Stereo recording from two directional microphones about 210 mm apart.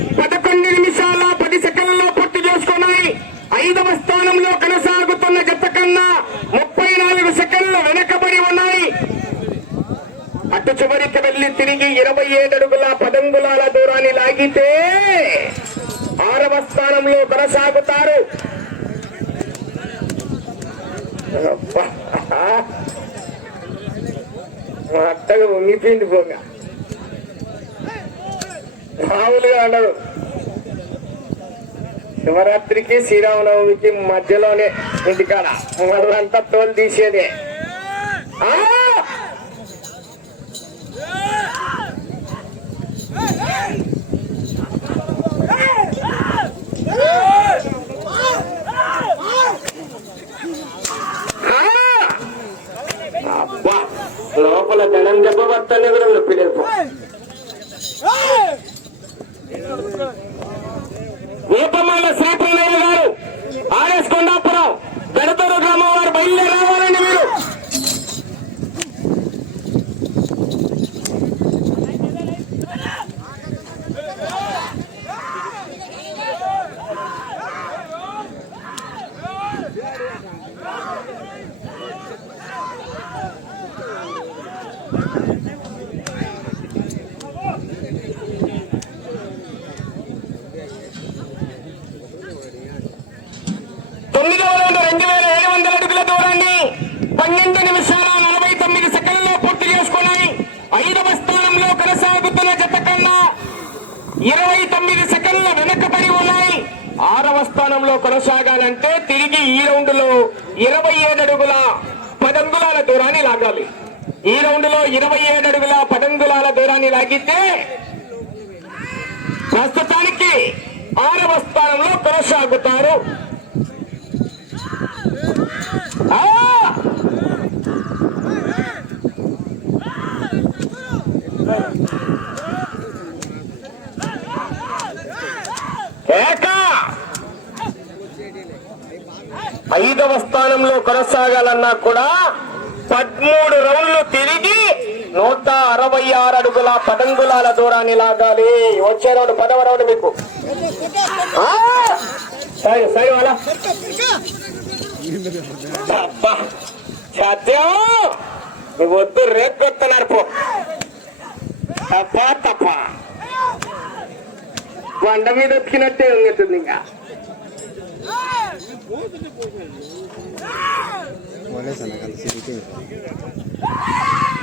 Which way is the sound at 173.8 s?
Centre (ahead or behind).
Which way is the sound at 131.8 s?
5° left (ahead or behind).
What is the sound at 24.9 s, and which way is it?
A man's voice, 45° right (ahead or behind).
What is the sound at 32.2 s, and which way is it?
A man's voice, 45° right (ahead or behind).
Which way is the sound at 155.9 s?
30° right (ahead or behind).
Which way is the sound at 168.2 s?
10° left (ahead or behind).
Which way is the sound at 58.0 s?
25° left (ahead or behind).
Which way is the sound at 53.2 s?
35° right (ahead or behind).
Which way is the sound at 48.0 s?
25° right (ahead or behind).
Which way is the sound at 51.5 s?
50° right (ahead or behind).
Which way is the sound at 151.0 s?
Centre (ahead or behind).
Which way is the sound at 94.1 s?
25° left (ahead or behind).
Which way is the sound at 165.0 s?
45° right (ahead or behind).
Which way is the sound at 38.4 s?
40° right (ahead or behind).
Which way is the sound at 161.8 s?
35° right (ahead or behind).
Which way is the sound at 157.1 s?
30° right (ahead or behind).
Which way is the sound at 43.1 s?
5° right (ahead or behind).